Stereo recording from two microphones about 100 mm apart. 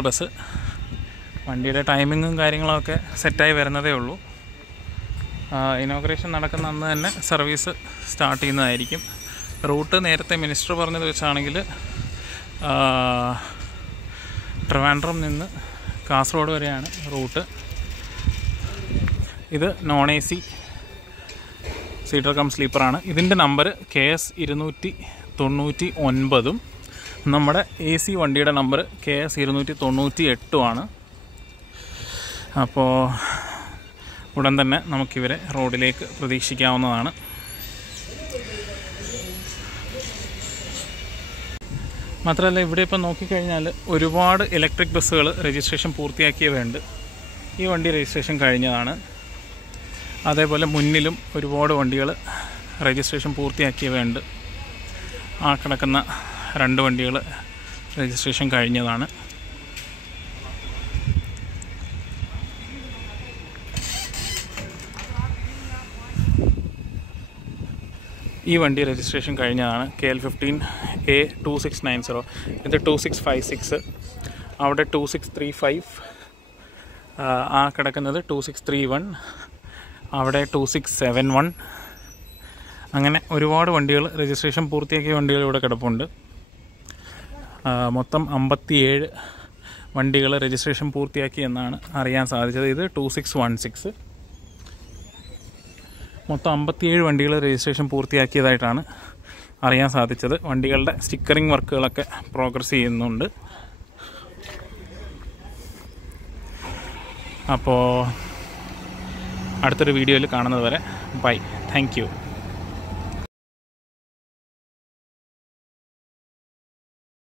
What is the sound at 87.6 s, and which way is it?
Speech, 35° right (ahead or behind).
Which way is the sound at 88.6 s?
50° right (ahead or behind).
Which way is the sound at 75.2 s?
20° left (ahead or behind).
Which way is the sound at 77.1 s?
20° right (ahead or behind).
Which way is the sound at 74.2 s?
10° right (ahead or behind).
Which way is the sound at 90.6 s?
30° right (ahead or behind).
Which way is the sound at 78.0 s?
50° right (ahead or behind).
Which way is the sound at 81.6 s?
25° right (ahead or behind).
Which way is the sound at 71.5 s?
Centre (ahead or behind).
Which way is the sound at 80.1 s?
10° right (ahead or behind).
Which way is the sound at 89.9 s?
45° right (ahead or behind).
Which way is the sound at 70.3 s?
20° right (ahead or behind).